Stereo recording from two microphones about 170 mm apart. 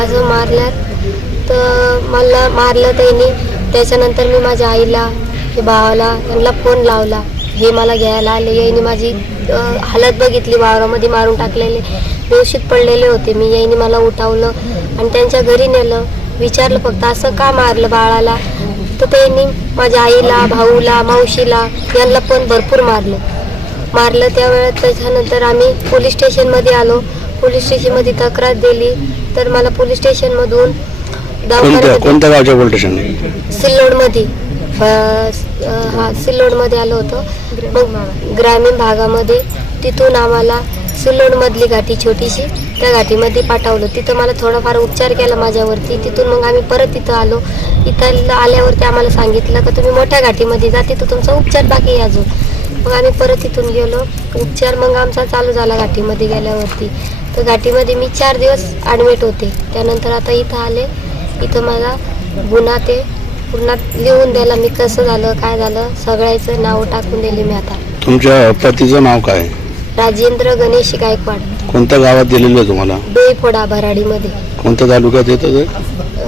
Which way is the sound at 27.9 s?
15° right (ahead or behind).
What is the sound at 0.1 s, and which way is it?
Speech, 15° right (ahead or behind).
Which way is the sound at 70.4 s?
20° right (ahead or behind).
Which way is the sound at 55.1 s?
15° right (ahead or behind).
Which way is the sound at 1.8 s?
15° right (ahead or behind).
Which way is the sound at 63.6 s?
15° right (ahead or behind).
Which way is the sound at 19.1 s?
10° right (ahead or behind).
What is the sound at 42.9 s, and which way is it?
Speech, 15° right (ahead or behind).